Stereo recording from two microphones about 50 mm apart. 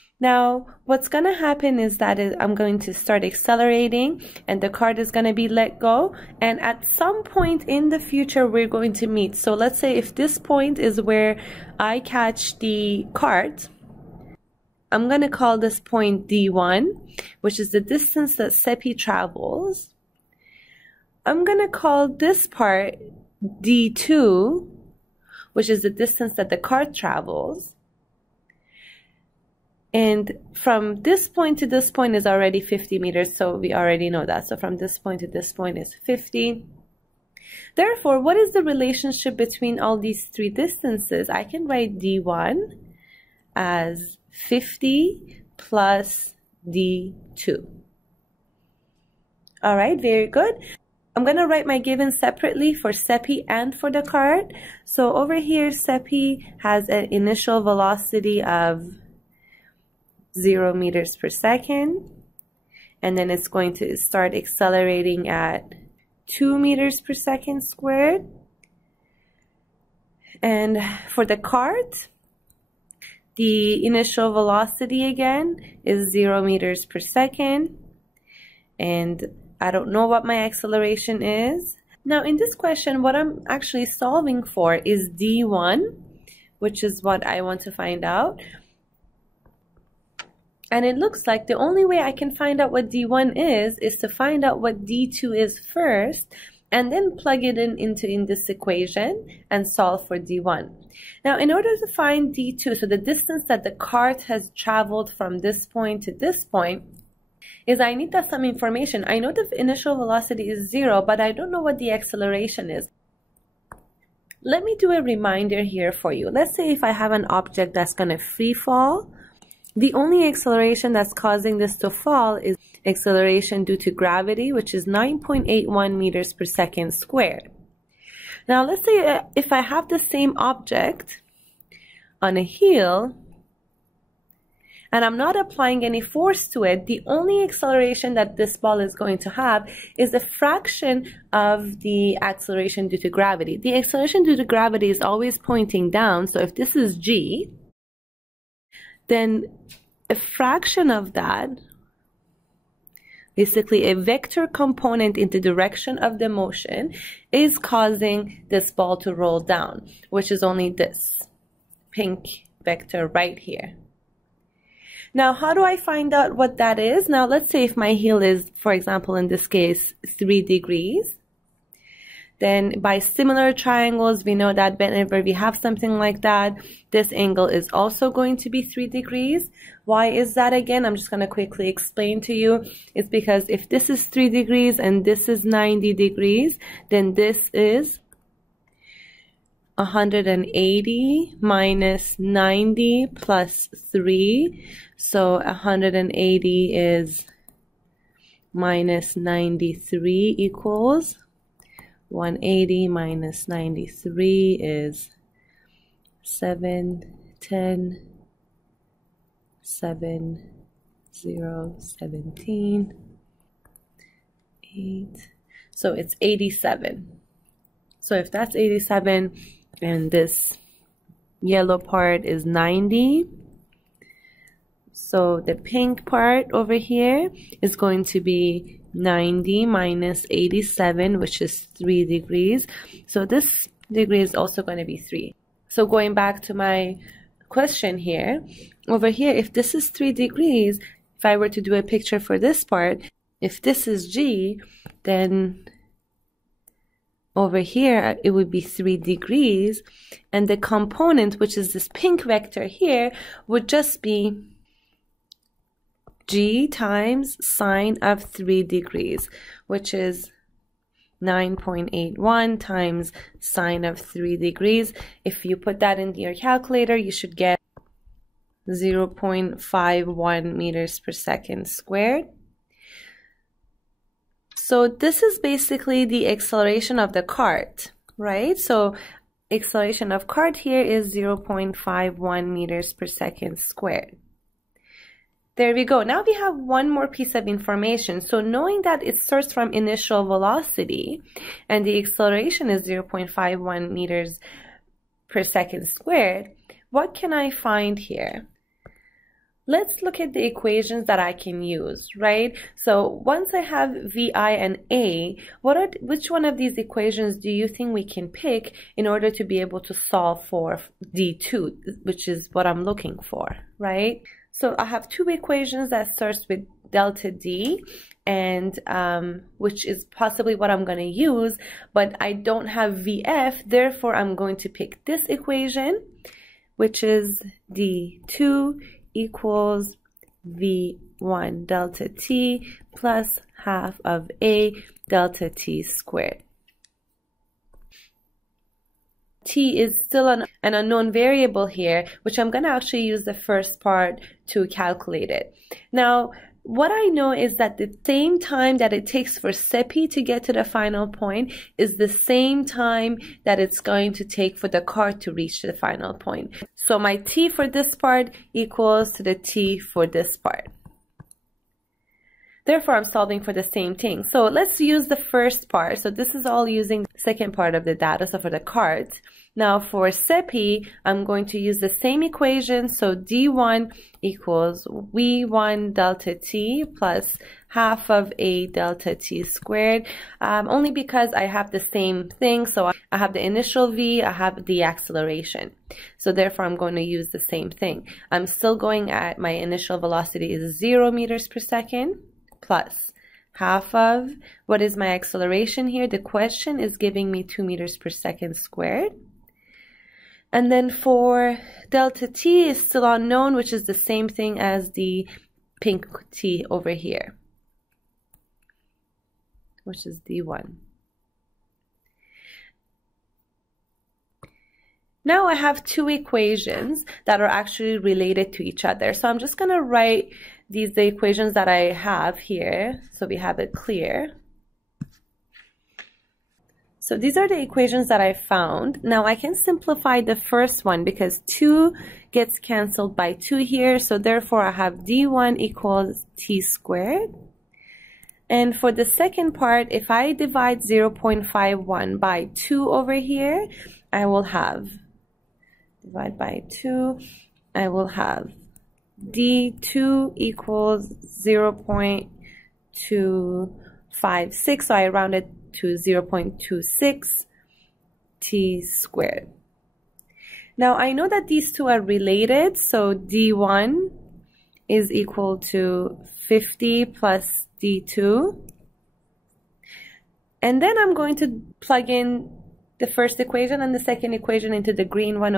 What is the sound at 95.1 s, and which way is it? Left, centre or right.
A woman's voice, right.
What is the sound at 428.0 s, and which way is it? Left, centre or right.
A woman's voice, right.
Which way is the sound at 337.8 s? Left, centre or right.
Right.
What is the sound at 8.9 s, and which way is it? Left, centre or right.
A woman's voice, centre.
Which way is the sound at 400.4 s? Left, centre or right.
Right.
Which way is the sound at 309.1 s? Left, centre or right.
Right.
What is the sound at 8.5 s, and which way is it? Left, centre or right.
A woman's voice, right.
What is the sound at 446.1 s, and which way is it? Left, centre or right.
A woman's voice, right.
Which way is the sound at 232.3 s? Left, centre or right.
Right.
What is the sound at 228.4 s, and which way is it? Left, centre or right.
Speech, centre.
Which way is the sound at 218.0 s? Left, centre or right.
Right.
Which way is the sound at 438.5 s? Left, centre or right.
Right.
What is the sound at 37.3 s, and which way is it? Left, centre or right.
A woman's voice, right.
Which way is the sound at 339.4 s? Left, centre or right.
Right.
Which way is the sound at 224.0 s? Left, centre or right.
Right.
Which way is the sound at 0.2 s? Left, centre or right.
Right.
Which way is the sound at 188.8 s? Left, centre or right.
Right.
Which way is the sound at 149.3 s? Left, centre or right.
Right.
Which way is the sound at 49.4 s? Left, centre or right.
Right.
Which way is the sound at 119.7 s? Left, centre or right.
Right.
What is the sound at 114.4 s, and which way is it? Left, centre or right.
Speech, right.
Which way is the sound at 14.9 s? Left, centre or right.
Centre.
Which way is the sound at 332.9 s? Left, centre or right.
Right.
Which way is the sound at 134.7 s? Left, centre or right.
Right.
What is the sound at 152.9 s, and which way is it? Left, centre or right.
A woman's voice, right.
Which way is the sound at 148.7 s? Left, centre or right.
Right.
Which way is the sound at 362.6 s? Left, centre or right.
Right.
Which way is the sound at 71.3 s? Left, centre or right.
Right.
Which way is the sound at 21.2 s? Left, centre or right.
Right.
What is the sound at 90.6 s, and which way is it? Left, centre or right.
A woman's voice, right.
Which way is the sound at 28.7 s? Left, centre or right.
Right.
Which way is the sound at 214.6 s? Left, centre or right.
Centre.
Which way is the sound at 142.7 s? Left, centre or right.
Right.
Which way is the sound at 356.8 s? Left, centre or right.
Right.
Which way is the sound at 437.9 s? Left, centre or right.
Right.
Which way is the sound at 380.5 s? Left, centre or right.
Right.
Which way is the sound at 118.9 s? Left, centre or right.
Right.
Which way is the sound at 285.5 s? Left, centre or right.
Centre.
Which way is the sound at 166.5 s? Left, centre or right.
Right.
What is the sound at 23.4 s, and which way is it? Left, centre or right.
Speech, centre.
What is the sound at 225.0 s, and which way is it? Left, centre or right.
A woman's voice, right.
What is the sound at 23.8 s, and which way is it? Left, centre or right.
A woman's voice, centre.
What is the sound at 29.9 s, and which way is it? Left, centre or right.
A woman's voice, right.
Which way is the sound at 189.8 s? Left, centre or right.
Right.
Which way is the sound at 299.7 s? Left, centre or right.
Right.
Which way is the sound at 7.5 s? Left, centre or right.
Right.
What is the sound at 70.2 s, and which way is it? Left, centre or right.
A woman's voice, right.